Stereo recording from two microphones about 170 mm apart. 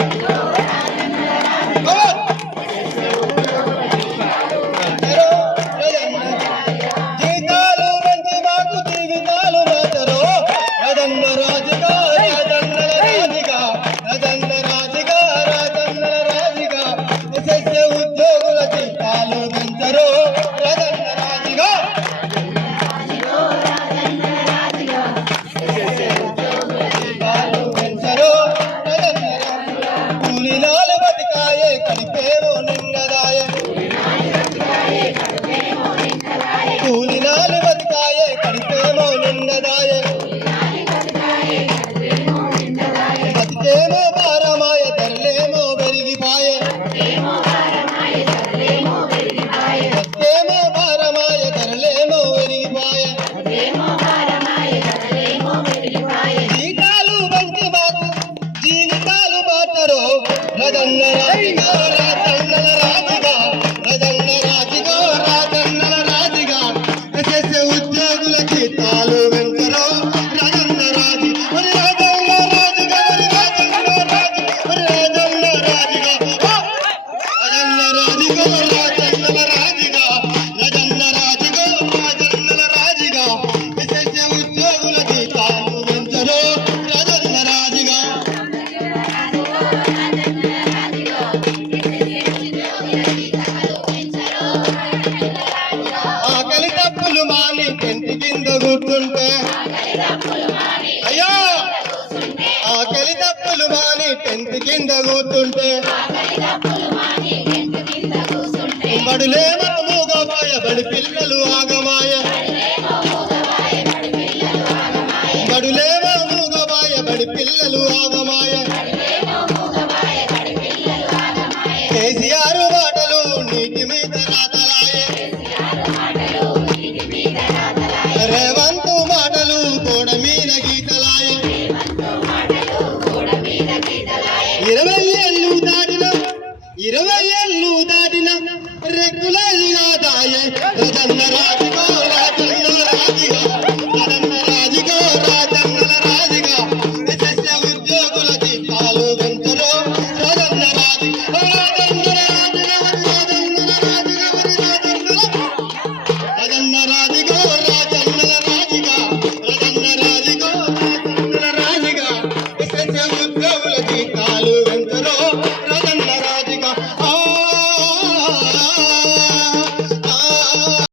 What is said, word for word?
కింద కూర్చుంటే బడులేమో మూగమాయ బడి పిల్లలు ఆగమాయ బడులేమో మూగమాయ బడి పిల్లలు ఆగమాయ కేసీఆర్ మాటలు నీటి మీద రాతలాయ రేవంతు మాటలు గోడ మీద గీతలాయ ఇరవై ఏళ్ళు దాటిన ఇరవై ఏళ్ళు దాటిన రెగ్యులర్గా దాయే రాజన్న రాజుగా రాజన్న రాజుగా రాజన్న రాజుగా రాజన్న రాజుగా ఎస్ఎస్సీ ఉద్యోగుల జీతాలు పెంచరు రాజన్న రాజు రాజన్న రాజుగా రాజన్న రాజుగా రాజన్న రాజుగా రాజన్న రాజుగా రాజన్న రాజుగా రాజన్న రాజుగా ఎస్ఎస్సీ ఉద్యోగుల జీతాలు పెంచరు రాజన్న రాజుగా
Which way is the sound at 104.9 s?
15° right (ahead or behind).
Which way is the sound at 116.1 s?
45° right (ahead or behind).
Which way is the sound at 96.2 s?
15° right (ahead or behind).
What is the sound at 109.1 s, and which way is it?
Music, 20° right (ahead or behind).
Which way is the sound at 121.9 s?
45° right (ahead or behind).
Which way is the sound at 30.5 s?
10° right (ahead or behind).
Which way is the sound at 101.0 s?
15° right (ahead or behind).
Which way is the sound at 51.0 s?
40° right (ahead or behind).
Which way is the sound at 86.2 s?
65° right (ahead or behind).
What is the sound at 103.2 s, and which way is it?
Music, 15° right (ahead or behind).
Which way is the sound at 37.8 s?
15° right (ahead or behind).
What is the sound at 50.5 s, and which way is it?
Music, 10° right (ahead or behind).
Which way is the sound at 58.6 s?
15° right (ahead or behind).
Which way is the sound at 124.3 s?
45° right (ahead or behind).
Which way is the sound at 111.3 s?
20° right (ahead or behind).